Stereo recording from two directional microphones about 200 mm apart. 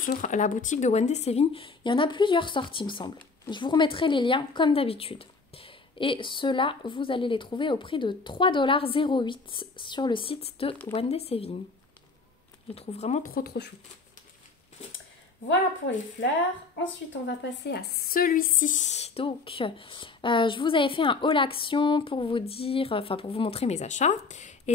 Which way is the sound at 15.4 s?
65° left (ahead or behind).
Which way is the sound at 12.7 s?
30° left (ahead or behind).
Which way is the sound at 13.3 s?
50° left (ahead or behind).